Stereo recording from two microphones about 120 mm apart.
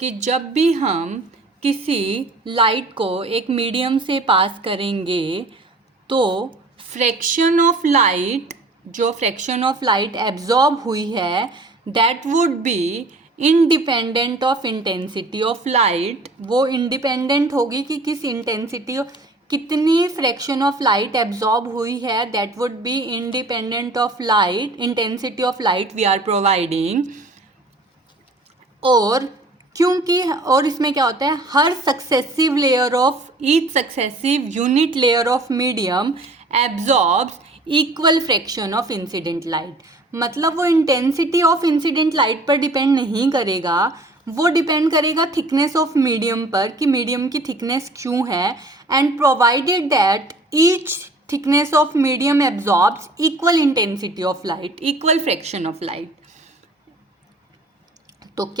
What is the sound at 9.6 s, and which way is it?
Speech, 40° right (ahead or behind).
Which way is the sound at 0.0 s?
75° right (ahead or behind).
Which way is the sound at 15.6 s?
60° right (ahead or behind).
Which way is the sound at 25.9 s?
65° right (ahead or behind).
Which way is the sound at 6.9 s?
80° right.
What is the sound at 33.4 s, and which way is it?
Speech, 65° right (ahead or behind).